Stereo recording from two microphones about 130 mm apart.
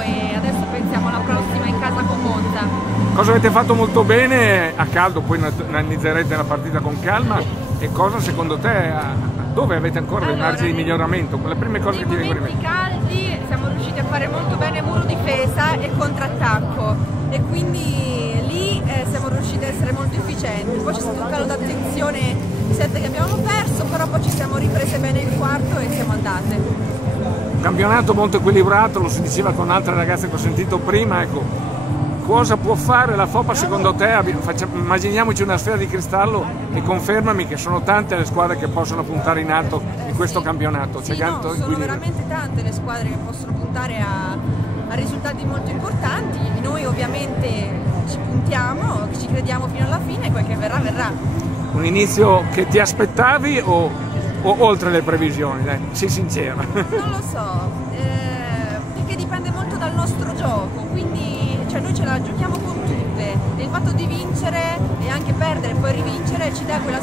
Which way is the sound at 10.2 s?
5° left (ahead or behind).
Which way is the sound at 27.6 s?
20° right (ahead or behind).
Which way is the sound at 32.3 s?
15° right (ahead or behind).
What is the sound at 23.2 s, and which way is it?
Music, 5° left (ahead or behind).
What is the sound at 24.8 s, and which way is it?
Vehicle, centre (ahead or behind).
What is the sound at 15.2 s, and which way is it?
Speech, centre (ahead or behind).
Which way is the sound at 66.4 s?
5° left (ahead or behind).